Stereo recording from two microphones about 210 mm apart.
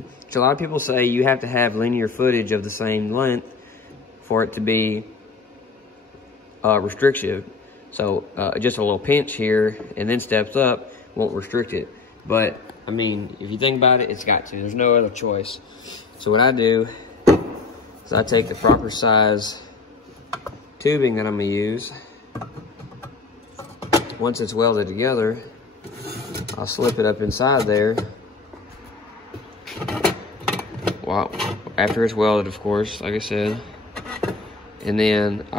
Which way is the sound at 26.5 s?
15° left (ahead or behind).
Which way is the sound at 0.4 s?
15° left (ahead or behind).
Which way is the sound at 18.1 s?
20° left (ahead or behind).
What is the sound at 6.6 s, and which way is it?
Speech, 10° left (ahead or behind).